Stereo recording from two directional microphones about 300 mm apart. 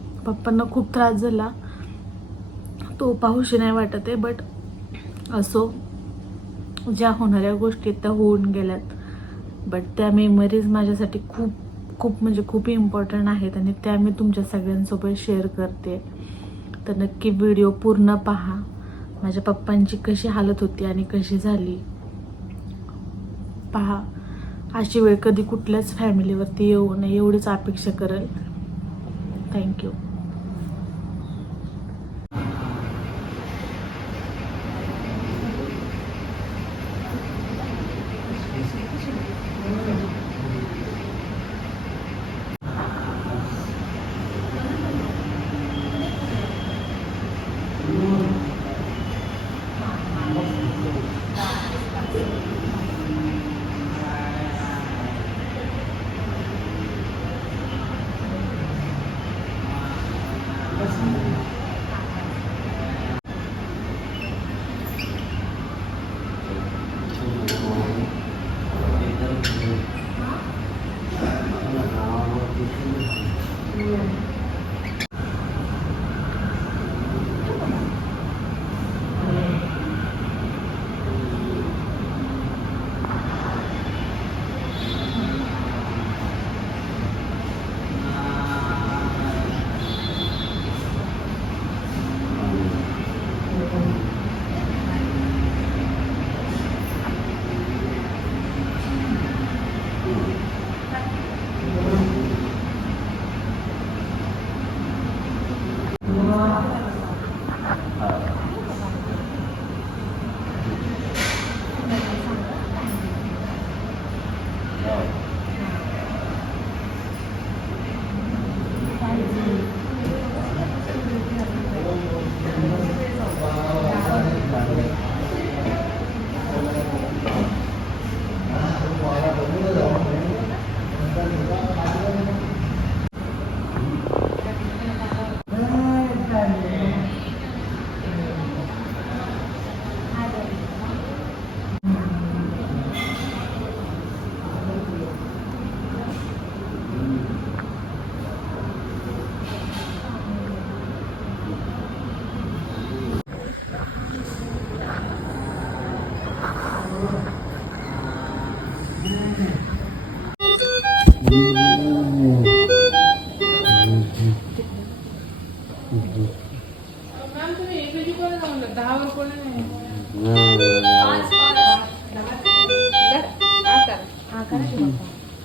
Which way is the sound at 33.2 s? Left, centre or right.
Centre.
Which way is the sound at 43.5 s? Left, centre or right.
Centre.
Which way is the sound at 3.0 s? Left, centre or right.
Centre.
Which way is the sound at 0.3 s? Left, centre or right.
Centre.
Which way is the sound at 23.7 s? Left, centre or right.
Centre.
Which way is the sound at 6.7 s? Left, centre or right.
Centre.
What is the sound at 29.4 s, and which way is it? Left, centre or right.
A woman's voice, centre.